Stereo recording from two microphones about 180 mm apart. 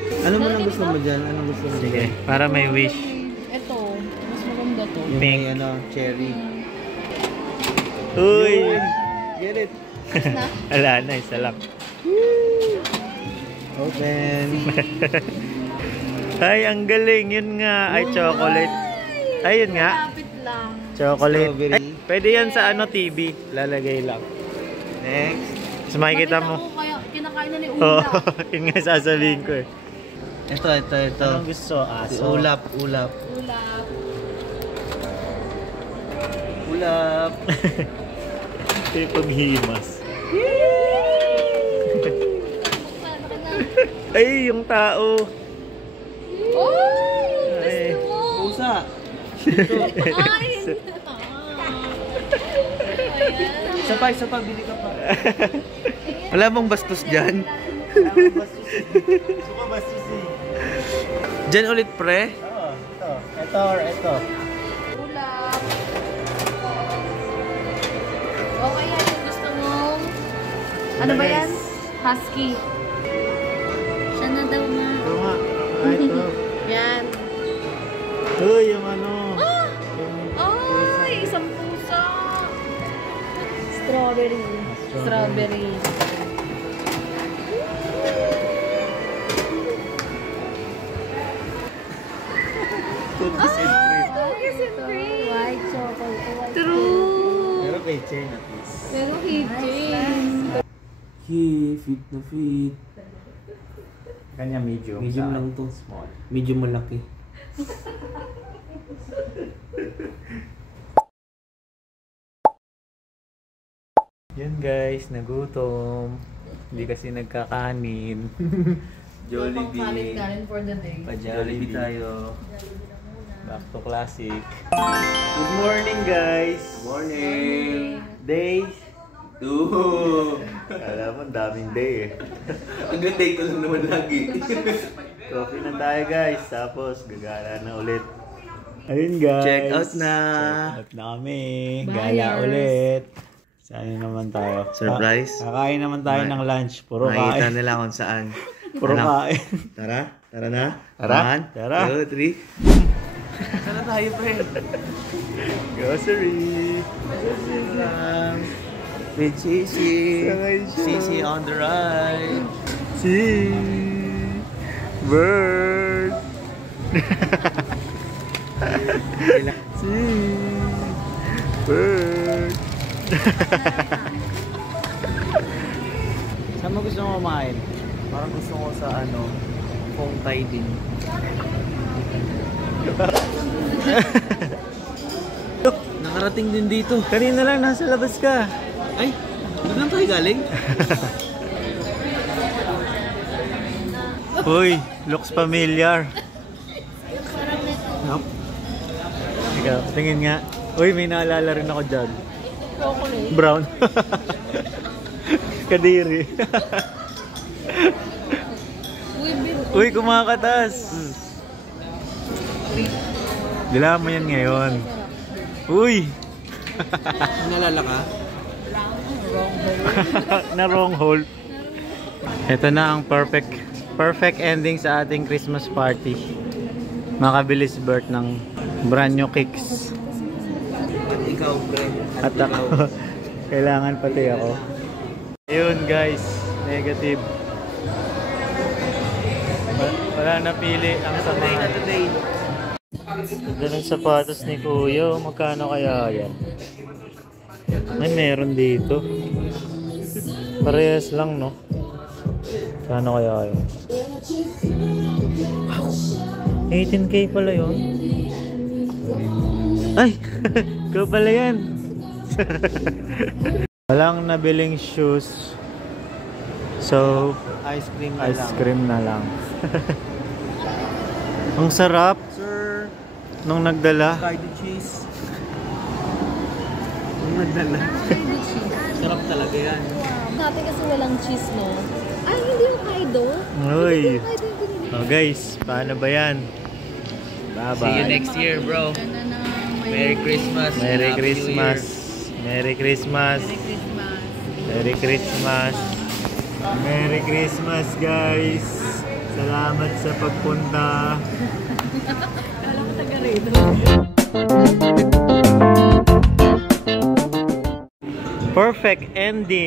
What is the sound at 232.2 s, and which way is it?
Speech, 15° right (ahead or behind).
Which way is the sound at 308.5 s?
5° left (ahead or behind).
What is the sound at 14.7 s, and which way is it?
A man's voice, 10° left (ahead or behind).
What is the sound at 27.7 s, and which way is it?
A man's voice, 10° left (ahead or behind).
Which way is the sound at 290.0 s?
15° left (ahead or behind).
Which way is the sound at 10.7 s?
15° left (ahead or behind).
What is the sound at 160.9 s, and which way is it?
Speech, 25° right (ahead or behind).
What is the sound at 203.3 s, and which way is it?
A man's voice, 5° right (ahead or behind).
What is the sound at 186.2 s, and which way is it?
Speech, 10° left (ahead or behind).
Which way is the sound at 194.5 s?
Centre (ahead or behind).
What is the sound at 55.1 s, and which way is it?
Speech, 10° left (ahead or behind).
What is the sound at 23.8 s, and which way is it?
A man's voice, 20° left (ahead or behind).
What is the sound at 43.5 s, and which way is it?
Speech, 15° left (ahead or behind).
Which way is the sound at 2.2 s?
10° left (ahead or behind).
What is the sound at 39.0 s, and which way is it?
A man's voice, 30° left (ahead or behind).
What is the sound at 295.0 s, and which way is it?
Speech, 5° left (ahead or behind).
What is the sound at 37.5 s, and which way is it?
A man's voice, 20° left (ahead or behind).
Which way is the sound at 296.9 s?
10° left (ahead or behind).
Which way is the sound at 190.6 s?
5° left (ahead or behind).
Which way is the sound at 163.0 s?
5° left (ahead or behind).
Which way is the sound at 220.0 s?
15° right (ahead or behind).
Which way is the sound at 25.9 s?
10° left (ahead or behind).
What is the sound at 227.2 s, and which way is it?
Speech, centre (ahead or behind).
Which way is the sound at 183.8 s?
5° left (ahead or behind).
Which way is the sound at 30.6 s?
35° right (ahead or behind).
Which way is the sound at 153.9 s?
25° right (ahead or behind).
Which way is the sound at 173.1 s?
Centre (ahead or behind).